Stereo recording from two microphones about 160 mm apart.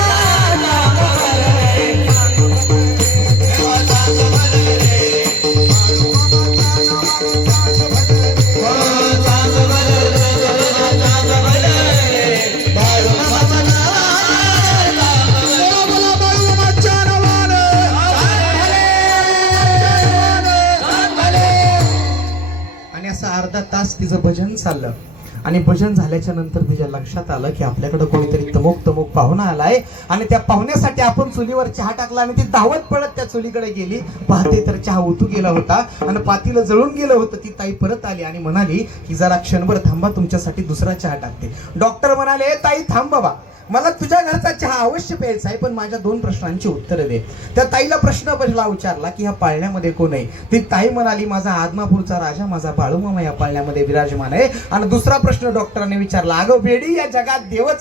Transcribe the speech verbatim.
अर्धा तास तिचं भजन चाललं आणि भजन झाल्याच्या नंतर तिच्या लक्षात आलं की आपल्याकडे कोणीतरी तमोक तमोक पाहुणा आलाय आणि त्या पाहुण्यासाठी आपण चुलीवर चहा टाकला आणि ती धावत पडत त्या चुलीकडे गेली. पाहते तर चहा ओतू गेला होता आणि पातीला जळून गेलं होतं. ती ताई परत आली आणि म्हणाली की जरा क्षणभर थांबा, तुमच्यासाठी दुसरा चहा टाकते. डॉक्टर म्हणाले ताई थांब बाबा, मला तुझ्या घरचा चहा अवश्य प्यायचा आहे, पण माझ्या दोन प्रश्नांची उत्तरं दे. त्या ताईला प्रश्न पहिला विचारला की ह्या पाळण्यामध्ये कोण आहे. ती ताई म्हणाली माझा आदमापूरचा राजा माझा बाळूमामा या पाळण्यामध्ये विराजमान आहे. आणि दुसरा प्रश्न डॉक्टरांनी विचारला, अगं वेडी या जगात देवच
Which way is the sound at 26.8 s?
35° right (ahead or behind).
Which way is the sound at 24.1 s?
70° right (ahead or behind).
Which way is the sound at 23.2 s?
50° right (ahead or behind).